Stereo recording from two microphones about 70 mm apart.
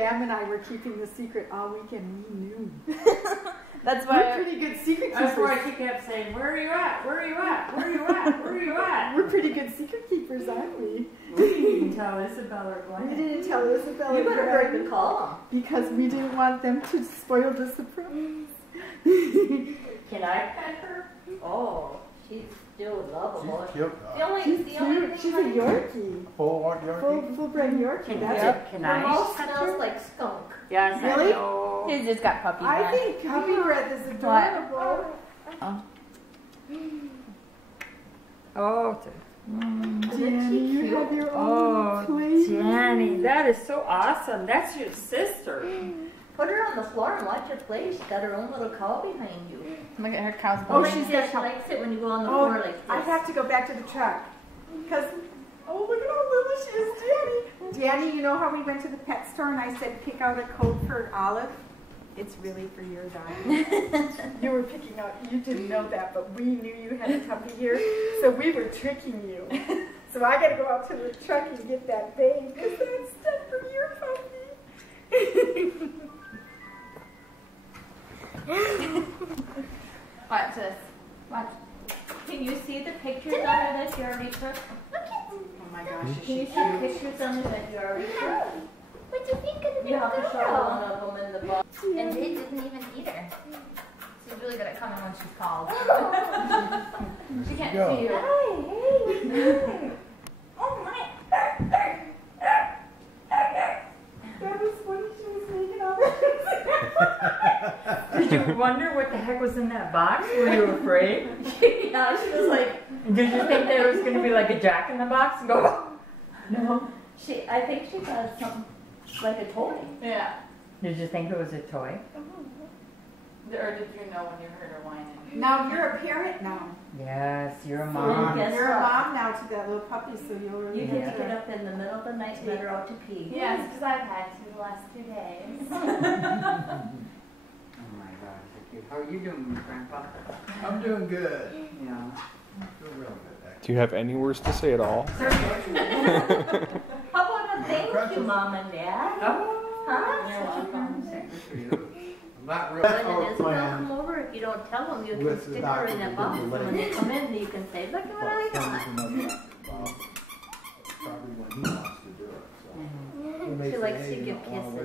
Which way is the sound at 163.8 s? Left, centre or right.
Left.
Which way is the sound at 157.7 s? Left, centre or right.
Left.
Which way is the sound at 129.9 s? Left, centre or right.
Right.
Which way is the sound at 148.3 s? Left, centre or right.
Right.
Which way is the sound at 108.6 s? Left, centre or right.
Centre.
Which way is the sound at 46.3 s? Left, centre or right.
Right.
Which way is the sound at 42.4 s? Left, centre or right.
Centre.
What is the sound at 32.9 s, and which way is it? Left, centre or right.
A woman's voice, right.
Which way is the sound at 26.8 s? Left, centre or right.
Right.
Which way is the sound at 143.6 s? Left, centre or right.
Centre.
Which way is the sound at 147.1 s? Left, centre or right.
Right.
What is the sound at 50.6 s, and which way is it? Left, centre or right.
A woman's voice, right.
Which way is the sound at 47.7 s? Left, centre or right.
Right.